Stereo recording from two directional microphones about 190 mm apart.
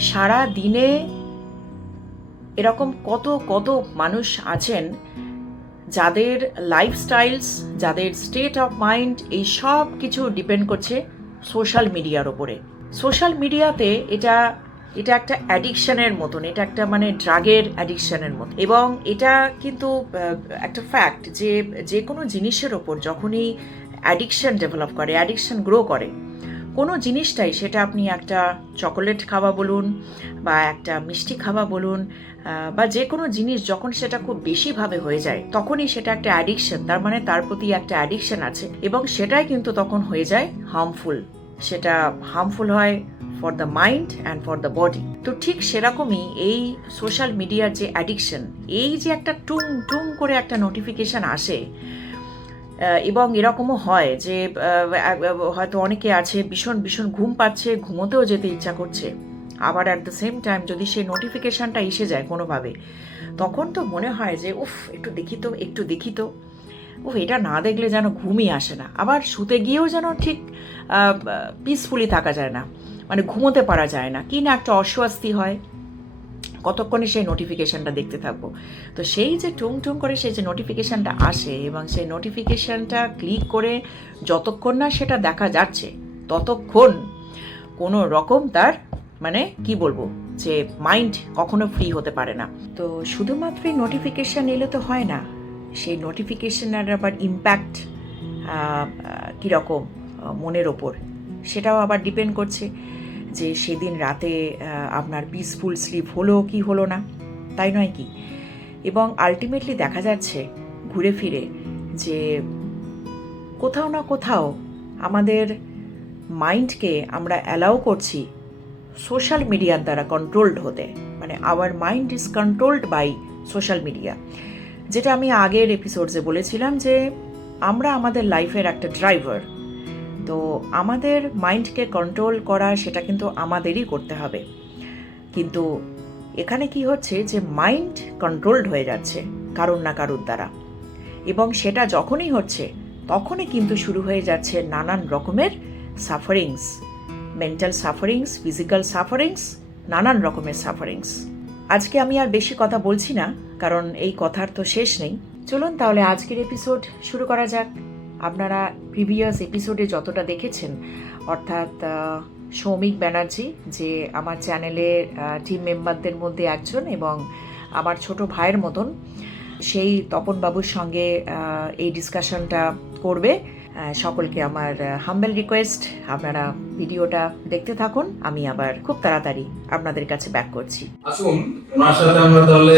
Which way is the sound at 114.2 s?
15° right (ahead or behind).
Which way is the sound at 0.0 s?
10° right (ahead or behind).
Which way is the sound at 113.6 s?
15° right (ahead or behind).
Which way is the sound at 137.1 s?
15° right (ahead or behind).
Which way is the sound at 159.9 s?
15° right (ahead or behind).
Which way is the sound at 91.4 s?
15° right (ahead or behind).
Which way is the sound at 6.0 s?
10° right (ahead or behind).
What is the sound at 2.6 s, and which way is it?
Speech, 15° right (ahead or behind).